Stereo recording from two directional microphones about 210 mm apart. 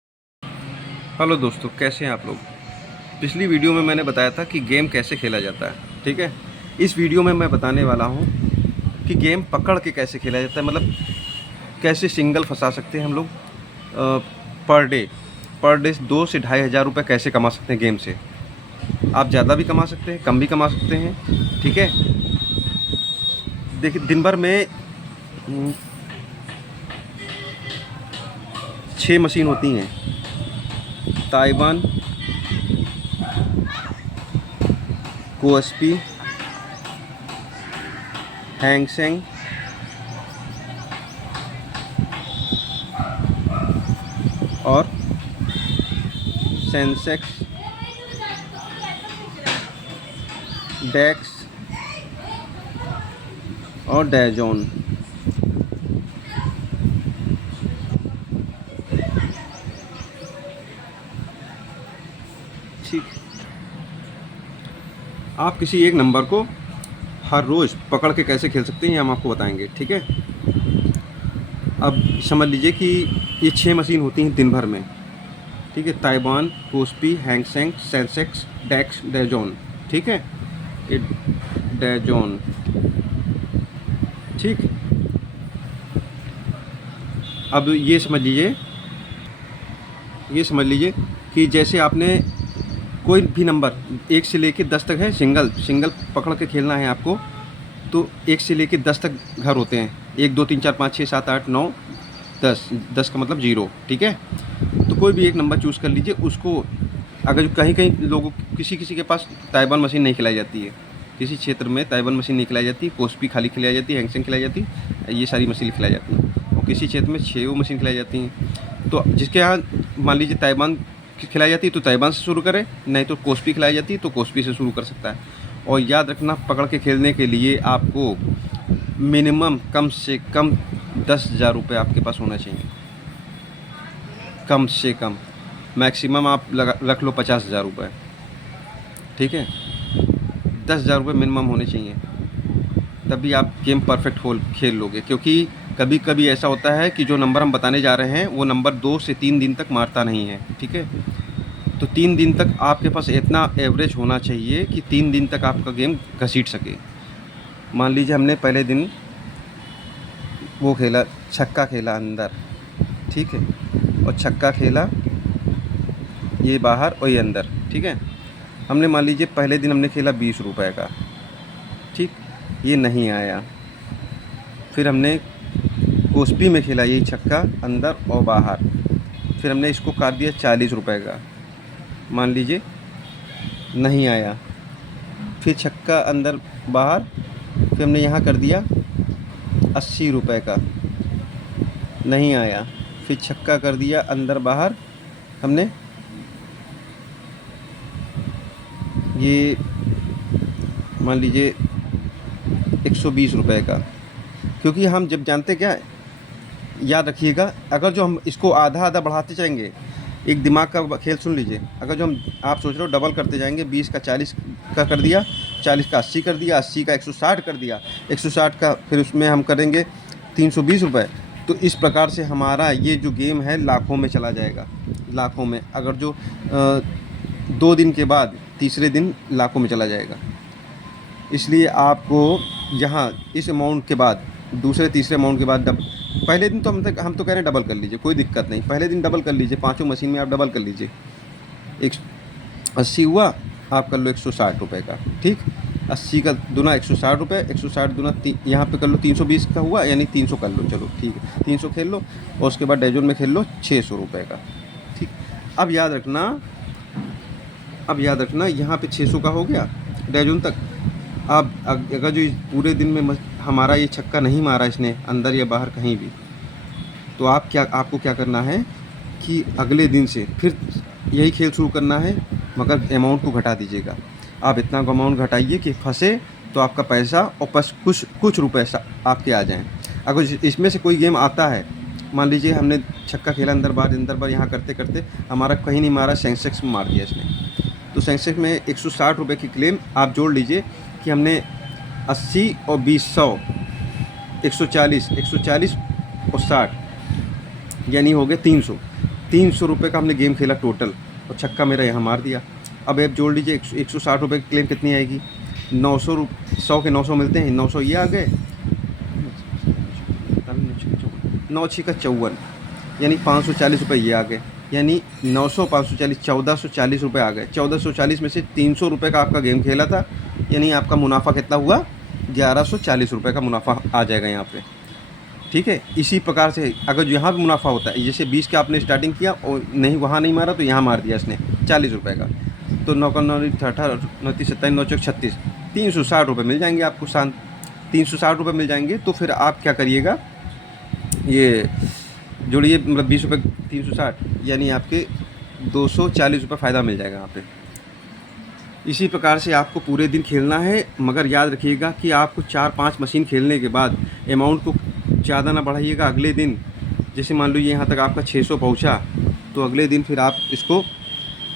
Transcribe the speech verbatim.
Hello दोस्तों, कैसे हैं आप लोग। पिछली वीडियो में मैंने बताया था कि गेम कैसे खेला जाता है, ठीक है। इस वीडियो में मैं बताने वाला हूं कि गेम पकड़ के कैसे खेला जाता है, मतलब कैसे सिंगल फंसा सकते हैं हम लोग पर डे पर डे दो से ढाई हज़ार रुपये कैसे कमा सकते हैं गेम से। आप ज़्यादा भी कमा सकते हैं, कम भी कमा सकते हैं, ठीक है। देखिए, दिन भर में छः मशीन होती हैं। ताइवान, कोएसपी, हैंग सेंग, और सेंसेक्स, डेक्स और डाउजोन। ठीक, आप किसी एक नंबर को हर रोज़ पकड़ के कैसे खेल सकते हैं, हम आपको बताएंगे, ठीक है। अब समझ लीजिए कि ये छः मशीन होती हैं दिन भर में, ठीक है। ताइवान, कोएसपी, हैंग सेंग, सेंसेक्स, डेक्स, डाउजोन, ठीक है। ये डाउजोन, ठीक। अब ये समझ लीजिए ये समझ लीजिए कि जैसे आपने कोई भी नंबर एक से लेके दस तक है, सिंगल सिंगल पकड़ के खेलना है आपको, तो एक से लेके दस तक घर होते हैं। एक दो तीन चार पाँच छः सात आठ नौ दस, दस का मतलब जीरो, ठीक है। तो कोई भी एक नंबर चूज़ कर लीजिए। उसको अगर कहीं कहीं लोगों किसी किसी के पास ताइवान मशीन नहीं खिलाई जाती है, किसी क्षेत्र में ताइवान मशीन नहीं खिलाई जाती, कोएसपी खाली खिलाई जाती है, हैंग सेंग खिलाई जाती है, ये सारी मशीन खिलाई जाती हैं। और किसी क्षेत्र में छः मशीन खिलाई जाती हैं। तो जिसके यहाँ मान लीजिए ताइवान खिलाई जाती है तो ताइवान से शुरू करें, नहीं तो कोएसपी खिलाई जाती है तो कोएसपी से शुरू कर सकता है। और याद रखना, पकड़ के खेलने के लिए आपको मिनिमम कम से कम दस हज़ार रुपये आपके पास होना चाहिए, कम से कम। मैक्सिमम आप लगा रख लो पचास हज़ार रुपये, ठीक है। दस हज़ार रुपये मिनिमम होने चाहिए, तभी आप गेम परफेक्ट होल खेल लोगे। क्योंकि कभी कभी ऐसा होता है कि जो नंबर हम बताने जा रहे हैं वो नंबर दो से तीन दिन तक मारता नहीं है, ठीक है। तो तीन दिन तक आपके पास इतना एवरेज होना चाहिए कि तीन दिन तक आपका गेम घसीट सके। मान लीजिए हमने पहले दिन वो खेला, छक्का खेला अंदर, ठीक है, और छक्का खेला ये बाहर और ये अंदर, ठीक है। हमने मान लीजिए पहले दिन हमने खेला बीस रुपए का, ठीक, ये नहीं आया। फिर हमने कोएसपी में खेला यही छक्का अंदर और बाहर, फिर हमने इसको काट दिया चालीस रुपए का, मान लीजिए नहीं आया। फिर छक्का अंदर बाहर, फिर हमने यहाँ कर दिया अस्सी रुपए का, नहीं आया। फिर छक्का कर दिया अंदर बाहर हमने ये मान लीजिए एक सौ बीस रुपये का, क्योंकि हम जब जानते क्या याद रखिएगा, अगर जो हम इसको आधा आधा बढ़ाते जाएंगे, एक दिमाग का खेल सुन लीजिए, अगर जो हम आप सोच रहे हो डबल करते जाएंगे, बीस का चालीस का कर दिया, चालीस का अस्सी कर दिया, अस्सी का एक सौ साठ कर दिया, एक सौ साठ का फिर उसमें हम करेंगे तीन सौ बीस रुपये, तो इस प्रकार से हमारा ये जो गेम है लाखों में चला जाएगा, लाखों में। अगर जो आ, दो दिन के बाद तीसरे दिन लाखों में चला जाएगा। इसलिए आपको यहाँ इस अमाउंट के बाद दूसरे तीसरे अमाउंट के बाद डब पहले दिन तो हम तक हम तो कह रहे हैं डबल कर लीजिए, कोई दिक्कत नहीं, पहले दिन डबल कर लीजिए, पाँचों मशीन में आप डबल कर लीजिए। एक अस्सी हुआ, आप कर लो एक सौ साठ रुपये का, ठीक, अस्सी का दुना एक सौ साठ रुपये, एक सौ साठ दुना यहाँ पे कर लो तीन सौ बीस का हुआ, यानी तीन सौ कर लो, चलो ठीक है, तीन सौ खेल लो, और उसके बाद डजन में खेल लो छः सौ रुपये का, ठीक। अब याद रखना अब याद रखना यहाँ पे छः सौ का हो गया डजन तक। अब अगर जो पूरे दिन में हमारा ये छक्का नहीं मारा इसने अंदर या बाहर कहीं भी, तो आप क्या आपको क्या करना है कि अगले दिन से फिर यही खेल शुरू करना है, मगर अमाउंट को घटा दीजिएगा। आप इतना अमाउंट घटाइए कि फंसे तो आपका पैसा और बस कुछ कुछ रुपए आपके आ जाएं। अगर इसमें से कोई गेम आता है, मान लीजिए हमने छक्का खेला अंदर बार अंदर बार यहाँ करते करते हमारा कहीं नहीं मारा, सेंसेक्स में मार दिया इसने, तो सेंसेक्स में एक सौ साठ रुपये की क्लेम आप जोड़ लीजिए कि हमने अस्सी और बीस सौ एक सौ चालीस एक सौ चालीस और साठ, यानी हो गए तीन सौ तीन सौ रुपये का हमने गेम खेला टोटल, और छक्का मेरा यहाँ मार दिया। अब आप जोड़ लीजिए एक सौ साठ रुपये की क्लेम कितनी आएगी, नौ सौ रुपये, सौ के नौ सौ मिलते हैं, नौ सौ ये आ गए, नौ छः का चौवन, यानी पाँच सौ चालीस रुपये ये आ गए, यानी नौ सौ पाँच सौ चालीस चौदह सौ चालीस रुपये आ गए। चौदह सौ चालीस में से तीन सौ रुपये का आपका गेम खेला था, यानी आपका मुनाफा कितना हुआ, ग्यारह सौ चालीस रुपये का मुनाफा आ जाएगा यहाँ पे, ठीक है। इसी प्रकार से अगर यहाँ भी मुनाफा होता है, जैसे बीस का आपने स्टार्टिंग किया और नहीं वहाँ नहीं मारा तो यहाँ मार दिया इसने चालीस रुपये का, तो नौ का नौ अठारह उनतीस सत्ताईस नौ चौक छत्तीस, तीन सौ साठ रुपये मिल जाएंगे आपको, शांत तीन सौ साठ रुपये मिल जाएंगे। तो फिर आप क्या करिएगा, ये जोड़िए, मतलब बीस रुपये तीन सौ साठ, यानी आपके दो सौ चालीस रुपये फ़ायदा मिल जाएगा यहाँ पे। इसी प्रकार से आपको पूरे दिन खेलना है, मगर याद रखिएगा कि आपको चार पांच मशीन खेलने के बाद अमाउंट को ज़्यादा ना बढ़ाइएगा। अगले दिन जैसे मान लीजिए यहाँ तक आपका छः सौ पहुँचा, तो अगले दिन फिर आप इसको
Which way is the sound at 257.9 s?
15° left (ahead or behind).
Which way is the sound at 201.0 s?
25° left (ahead or behind).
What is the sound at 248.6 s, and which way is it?
Speech, 20° left (ahead or behind).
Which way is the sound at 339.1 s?
15° left (ahead or behind).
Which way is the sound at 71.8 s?
15° left (ahead or behind).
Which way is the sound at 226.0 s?
20° left (ahead or behind).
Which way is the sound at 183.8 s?
20° left (ahead or behind).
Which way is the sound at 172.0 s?
10° left (ahead or behind).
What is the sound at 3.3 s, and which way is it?
A man's voice, 5° right (ahead or behind).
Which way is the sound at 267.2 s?
15° left (ahead or behind).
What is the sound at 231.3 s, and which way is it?
Speech, 15° left (ahead or behind).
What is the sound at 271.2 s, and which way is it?
Speech, 15° left (ahead or behind).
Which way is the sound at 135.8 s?
5° left (ahead or behind).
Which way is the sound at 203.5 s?
25° left (ahead or behind).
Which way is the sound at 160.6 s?
15° left (ahead or behind).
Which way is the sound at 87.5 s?
10° left (ahead or behind).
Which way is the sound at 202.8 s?
25° left (ahead or behind).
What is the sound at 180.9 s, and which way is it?
Speech, 10° left (ahead or behind).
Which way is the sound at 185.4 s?
30° left (ahead or behind).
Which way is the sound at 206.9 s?
20° left (ahead or behind).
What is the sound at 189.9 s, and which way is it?
Speech, 25° left (ahead or behind).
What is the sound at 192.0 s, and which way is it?
Speech, 25° left (ahead or behind).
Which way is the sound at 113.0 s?
5° left (ahead or behind).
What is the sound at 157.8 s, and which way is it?
A man's voice, 10° left (ahead or behind).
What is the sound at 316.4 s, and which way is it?
Speech, 15° left (ahead or behind).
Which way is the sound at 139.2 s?
5° left (ahead or behind).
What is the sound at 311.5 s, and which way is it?
Speech, 10° left (ahead or behind).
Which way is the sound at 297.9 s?
15° left (ahead or behind).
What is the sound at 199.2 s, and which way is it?
Speech, 25° left (ahead or behind).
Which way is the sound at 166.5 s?
15° left (ahead or behind).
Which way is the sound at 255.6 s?
15° left (ahead or behind).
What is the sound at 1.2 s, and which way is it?
Speech, 5° right (ahead or behind).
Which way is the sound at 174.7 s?
10° left (ahead or behind).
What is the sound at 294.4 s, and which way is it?
Speech, 10° left (ahead or behind).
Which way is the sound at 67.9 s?
10° left (ahead or behind).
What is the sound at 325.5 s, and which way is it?
Speech, 10° left (ahead or behind).